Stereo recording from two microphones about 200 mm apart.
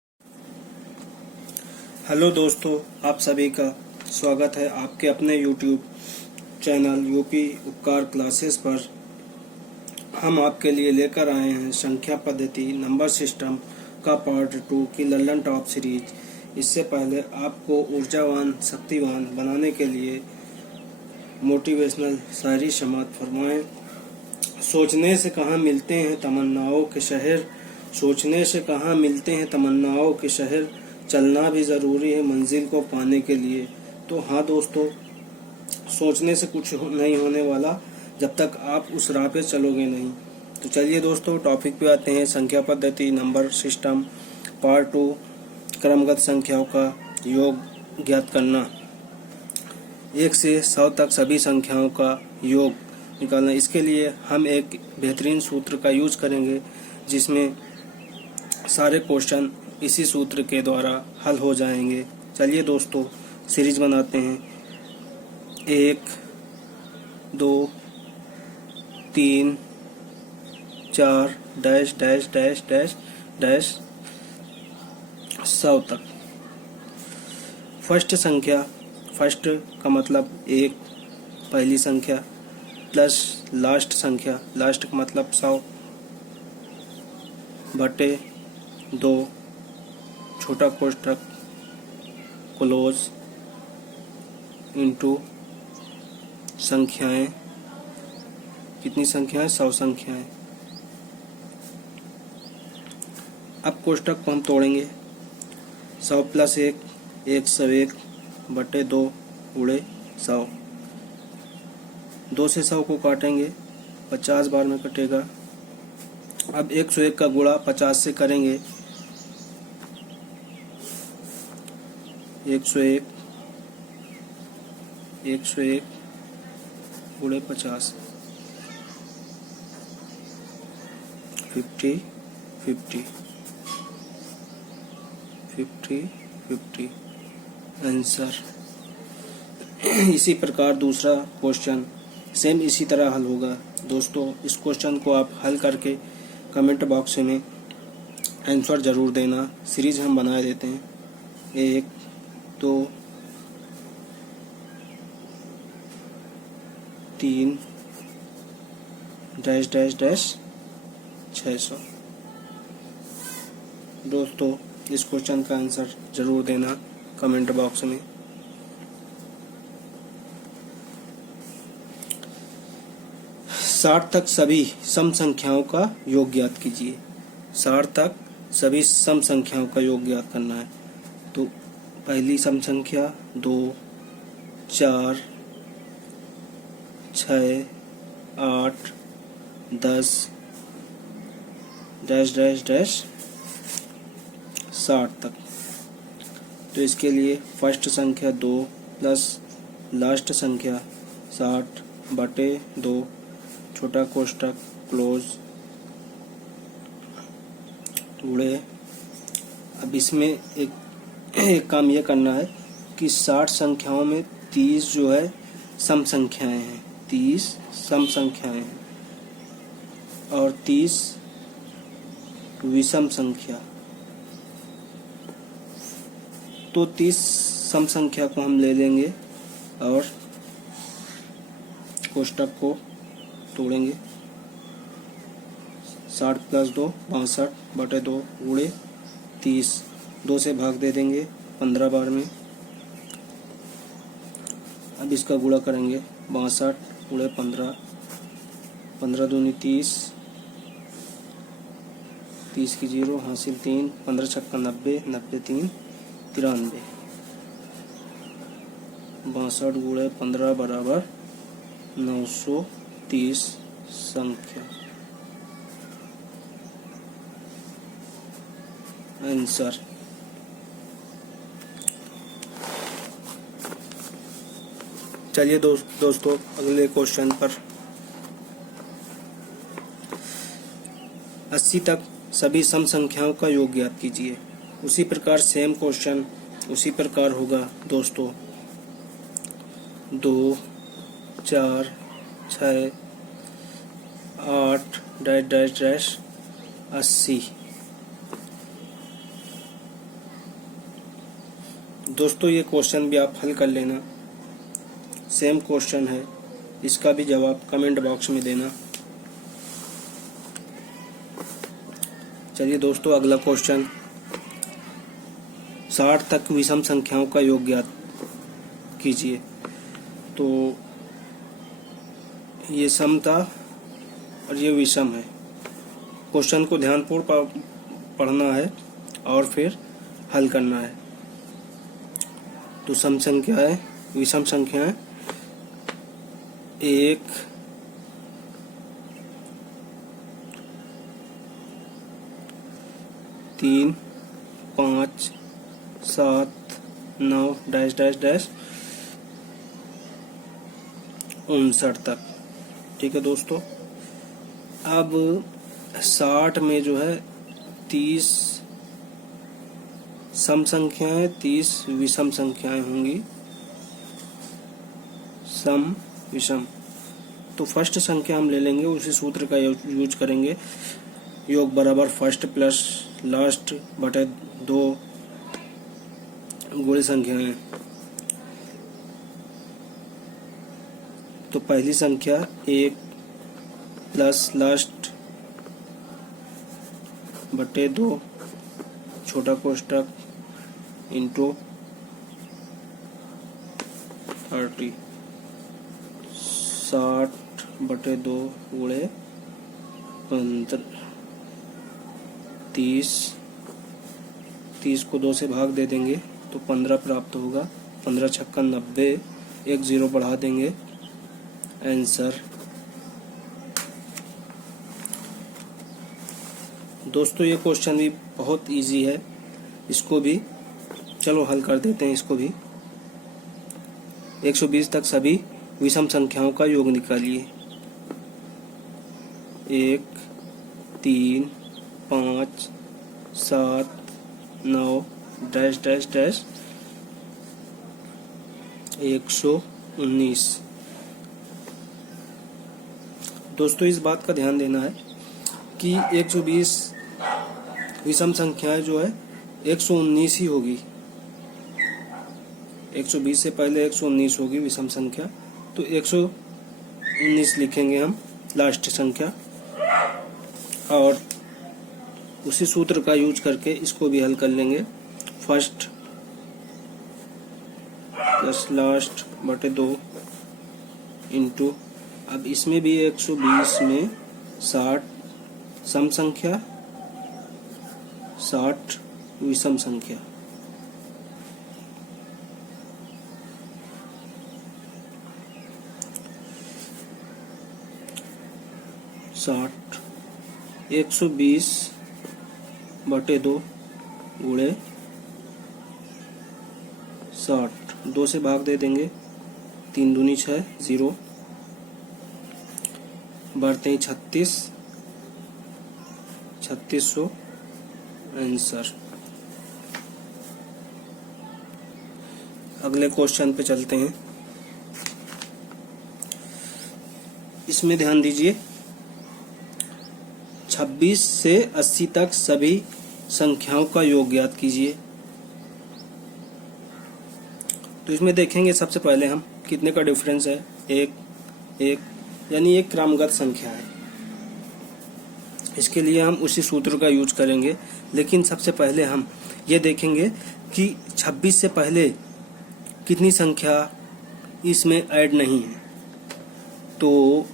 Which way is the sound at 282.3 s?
35° right (ahead or behind).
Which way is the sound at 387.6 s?
35° right (ahead or behind).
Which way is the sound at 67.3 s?
45° right (ahead or behind).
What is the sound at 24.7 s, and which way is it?
Speech, 35° right (ahead or behind).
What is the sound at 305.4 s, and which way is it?
Speech, 40° right (ahead or behind).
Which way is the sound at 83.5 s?
40° right (ahead or behind).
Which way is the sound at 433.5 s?
35° right (ahead or behind).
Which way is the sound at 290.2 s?
40° right (ahead or behind).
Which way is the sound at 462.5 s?
25° right (ahead or behind).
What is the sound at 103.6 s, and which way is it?
Speech, 35° right (ahead or behind).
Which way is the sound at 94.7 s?
40° right (ahead or behind).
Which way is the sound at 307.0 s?
35° right (ahead or behind).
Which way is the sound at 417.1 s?
35° right (ahead or behind).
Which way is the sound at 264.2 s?
30° right (ahead or behind).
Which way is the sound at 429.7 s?
35° right (ahead or behind).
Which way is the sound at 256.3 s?
30° right (ahead or behind).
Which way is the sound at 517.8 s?
30° right (ahead or behind).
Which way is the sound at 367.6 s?
35° right (ahead or behind).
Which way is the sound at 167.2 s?
45° right (ahead or behind).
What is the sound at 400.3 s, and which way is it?
Speech, 30° right (ahead or behind).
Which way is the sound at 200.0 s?
30° right (ahead or behind).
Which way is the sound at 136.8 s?
40° right (ahead or behind).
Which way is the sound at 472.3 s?
30° right (ahead or behind).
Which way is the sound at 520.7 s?
30° right (ahead or behind).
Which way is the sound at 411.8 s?
35° right (ahead or behind).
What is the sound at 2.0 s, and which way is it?
Speech, 40° right (ahead or behind).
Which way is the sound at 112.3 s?
40° right (ahead or behind).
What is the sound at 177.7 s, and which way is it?
Speech, 50° right (ahead or behind).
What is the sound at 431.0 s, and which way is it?
Speech, 35° right (ahead or behind).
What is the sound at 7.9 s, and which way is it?
Speech, 45° right (ahead or behind).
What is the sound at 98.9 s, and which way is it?
Speech, 35° right (ahead or behind).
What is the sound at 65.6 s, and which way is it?
Speech, 45° right (ahead or behind).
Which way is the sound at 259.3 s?
35° right (ahead or behind).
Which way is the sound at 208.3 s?
30° right (ahead or behind).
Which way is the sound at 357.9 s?
35° right (ahead or behind).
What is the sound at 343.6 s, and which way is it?
Speech, 35° right (ahead or behind).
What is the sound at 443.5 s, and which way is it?
Speech, 30° right (ahead or behind).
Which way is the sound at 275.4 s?
60° right (ahead or behind).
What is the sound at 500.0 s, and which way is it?
Speech, 35° right (ahead or behind).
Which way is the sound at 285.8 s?
40° right (ahead or behind).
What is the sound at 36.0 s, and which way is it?
Speech, 40° right (ahead or behind).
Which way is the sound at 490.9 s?
30° right (ahead or behind).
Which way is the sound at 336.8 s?
35° right (ahead or behind).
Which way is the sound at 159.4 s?
30° right (ahead or behind).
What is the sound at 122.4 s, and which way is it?
Speech, 40° right (ahead or behind).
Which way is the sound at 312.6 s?
40° right (ahead or behind).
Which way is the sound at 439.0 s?
30° right (ahead or behind).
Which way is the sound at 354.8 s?
40° right (ahead or behind).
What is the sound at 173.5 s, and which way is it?
A man's voice, 25° right (ahead or behind).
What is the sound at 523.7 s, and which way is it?
Speech, 35° right (ahead or behind).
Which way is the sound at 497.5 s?
35° right (ahead or behind).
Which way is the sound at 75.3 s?
40° right (ahead or behind).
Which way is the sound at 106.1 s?
35° right (ahead or behind).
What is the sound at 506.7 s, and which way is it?
Speech, 30° right (ahead or behind).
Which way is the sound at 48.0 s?
40° right (ahead or behind).